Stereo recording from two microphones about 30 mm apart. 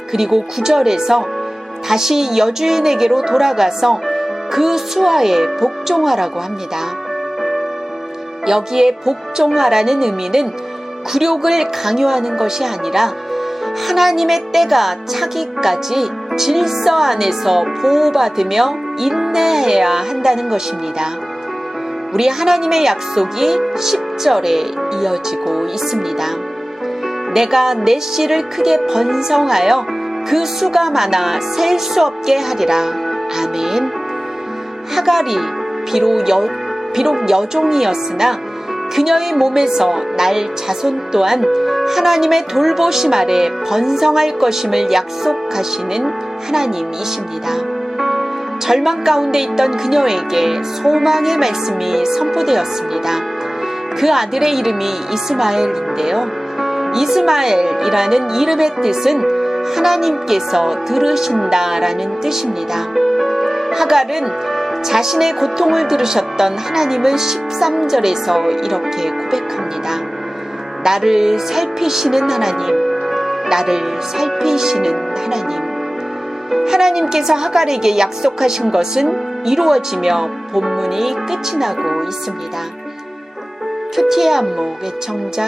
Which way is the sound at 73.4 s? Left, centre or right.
Centre.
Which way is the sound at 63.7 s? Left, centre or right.
Centre.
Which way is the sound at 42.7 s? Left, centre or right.
Centre.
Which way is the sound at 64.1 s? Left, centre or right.
Centre.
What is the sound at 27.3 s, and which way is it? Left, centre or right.
Speech, centre.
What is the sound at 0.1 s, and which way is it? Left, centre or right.
Speech, centre.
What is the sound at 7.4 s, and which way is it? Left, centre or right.
Music, centre.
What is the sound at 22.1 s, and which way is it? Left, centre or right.
Speech, centre.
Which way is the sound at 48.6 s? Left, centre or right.
Centre.